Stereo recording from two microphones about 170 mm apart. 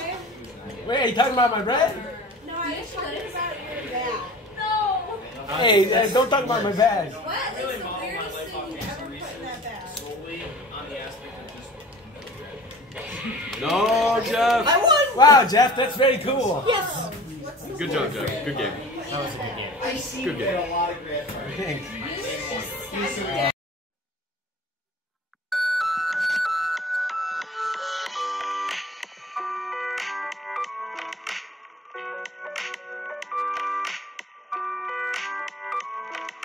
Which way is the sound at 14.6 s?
25° right (ahead or behind).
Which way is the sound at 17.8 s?
5° right (ahead or behind).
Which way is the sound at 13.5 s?
Centre (ahead or behind).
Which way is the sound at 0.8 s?
25° left (ahead or behind).